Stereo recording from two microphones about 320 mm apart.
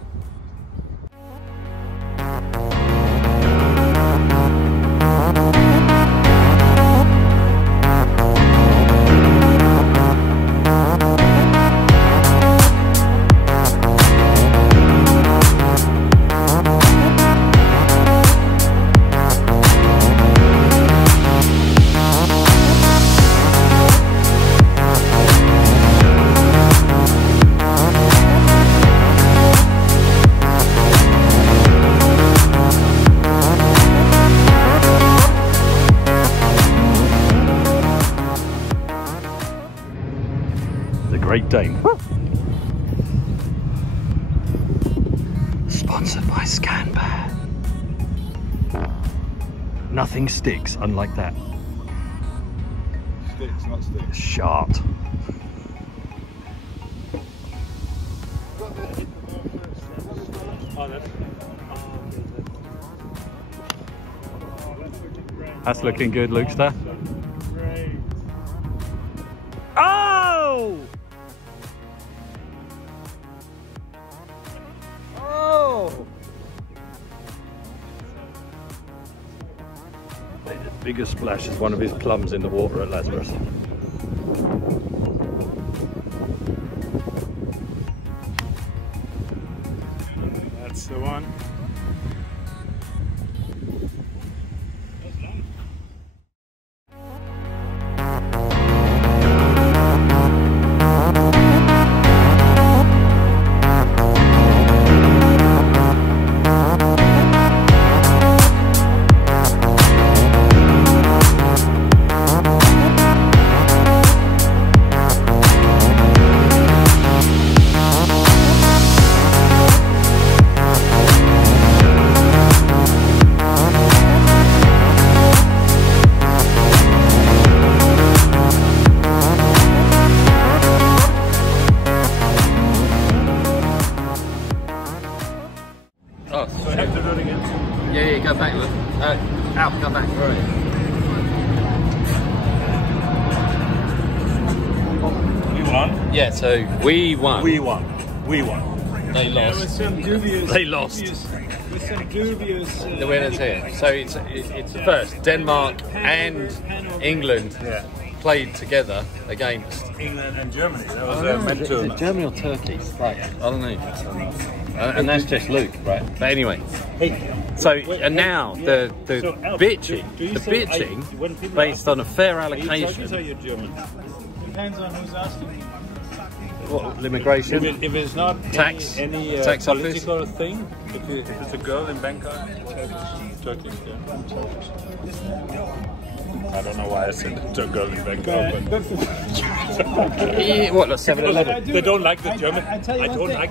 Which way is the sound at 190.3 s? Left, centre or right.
Centre.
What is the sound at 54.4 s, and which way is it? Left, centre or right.
Speech, centre.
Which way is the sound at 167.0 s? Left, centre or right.
Centre.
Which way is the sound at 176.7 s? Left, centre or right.
Centre.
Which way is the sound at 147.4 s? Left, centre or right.
Centre.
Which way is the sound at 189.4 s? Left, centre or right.
Centre.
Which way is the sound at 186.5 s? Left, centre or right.
Centre.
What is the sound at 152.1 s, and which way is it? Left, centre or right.
Speech, right.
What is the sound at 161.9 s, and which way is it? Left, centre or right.
Speech, centre.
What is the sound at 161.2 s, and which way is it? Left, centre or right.
Speech, centre.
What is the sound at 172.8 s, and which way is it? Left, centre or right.
Speech, right.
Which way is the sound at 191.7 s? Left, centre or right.
Right.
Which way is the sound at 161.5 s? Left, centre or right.
Centre.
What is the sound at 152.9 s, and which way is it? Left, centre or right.
Speech, centre.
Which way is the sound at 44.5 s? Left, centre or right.
Centre.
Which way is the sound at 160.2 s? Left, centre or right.
Centre.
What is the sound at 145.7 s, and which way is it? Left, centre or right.
Speech, centre.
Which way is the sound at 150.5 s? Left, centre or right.
Centre.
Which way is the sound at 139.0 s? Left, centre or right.
Centre.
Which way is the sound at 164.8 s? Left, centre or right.
Centre.